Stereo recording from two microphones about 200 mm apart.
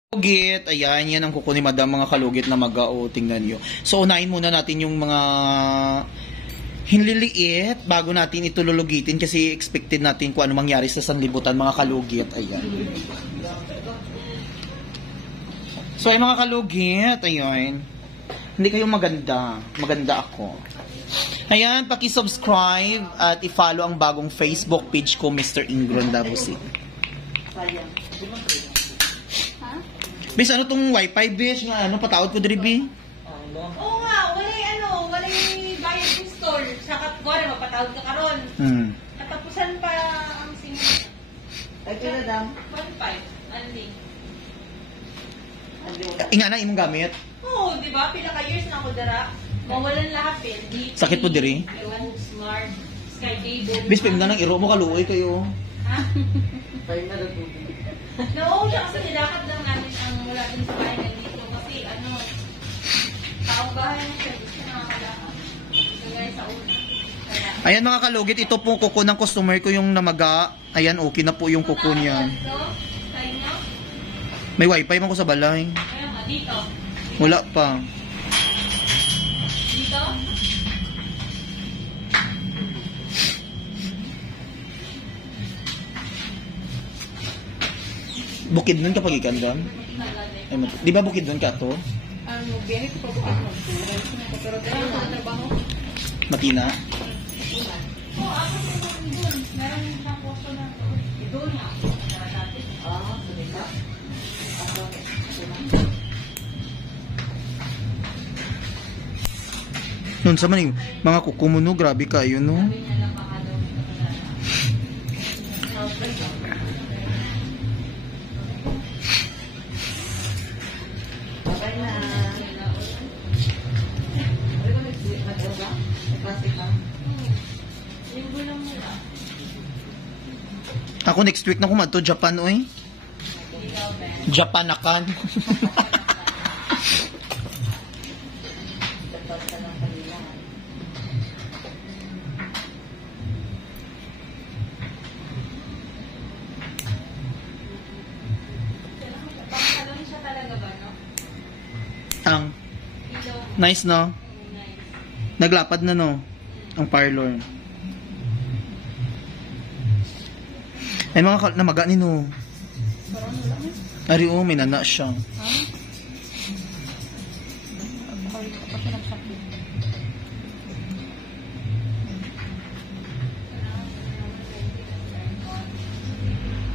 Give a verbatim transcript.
Kalugit, ayan, yan ang kukunin madam, mga kalugit na mag-o, tingnan nyo. So, unahin muna natin yung mga hinliliit bago natin ito lulugitin kasi expected natin kung ano mangyari sa sanlibutan, mga kalugit. Ayan. So, ay mga kalugit, ayan. Hindi kayo maganda. Maganda ako. Ayan, paki-subscribe at i-follow ang bagong Facebook page ko, Mister Ingron Dabusi. Sayang. Bis, ano tong wifi, bis? Nga, ano, patawad ko, Dribi? Oo nga, walay, ano, walay bayad pistol. Sakat ko, ano, mapatawad ka karon. Hmm. Katapusan pa ang singin. Ay, pila, dam? one five, only. Inga na, imong gamit? Oo, di ba? Pila ka years na ako dara. Mawalan lahat, eh. Sakit po, Diri? Smart, Sky Cable. Bis, pimda nang iro mo, kaluoy kayo. Ha? Tayo na lang po. No, siya kasi nilakad lang namin ang wala din sa bahay nandito kasi ano, taong bahay na siya, gusto nakakalakad. Kaya sa una. Ayan mga kalugit, ito po kuko ng customer ko yung namaga. Ayan, okay na po yung kuko niya. May wifi man ko sa balay. Ayan, dito. Wala pa. Dito? Bukid nun kapag ikan doon? Ay, di ba bukid doon ka to? Ano, biyahe ko pa bukid mo. Pero tayo na trabaho. Matina? Oo, ako sa doon. Meron yung naposto na doon nga. Ah, sumita. Ako, nun sa maning, mga kukumuno, grabe kayo, no? Ako next week na kumadto Japan, oy. Japan na kan. Ang nice, no? Naglapad na, no? Ang parlor. Ay mga namaga ni no. Ari o, may nana siya.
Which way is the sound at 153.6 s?
40° left (ahead or behind).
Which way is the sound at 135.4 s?
25° left (ahead or behind).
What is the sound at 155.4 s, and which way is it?
A man's voice, 40° left (ahead or behind).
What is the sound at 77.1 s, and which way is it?
A man's voice, 45° left (ahead or behind).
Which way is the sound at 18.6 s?
10° left (ahead or behind).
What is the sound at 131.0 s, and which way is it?
Speech, 50° left (ahead or behind).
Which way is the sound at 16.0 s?
25° left (ahead or behind).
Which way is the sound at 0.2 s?
35° left (ahead or behind).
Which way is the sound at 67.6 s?
45° left (ahead or behind).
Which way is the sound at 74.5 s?
45° left (ahead or behind).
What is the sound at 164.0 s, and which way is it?
A man's voice, 50° left (ahead or behind).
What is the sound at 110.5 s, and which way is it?
Speech, 50° left (ahead or behind).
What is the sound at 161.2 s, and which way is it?
A man's voice, 50° left (ahead or behind).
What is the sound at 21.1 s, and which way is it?
Speech, 25° left (ahead or behind).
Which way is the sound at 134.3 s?
25° left (ahead or behind).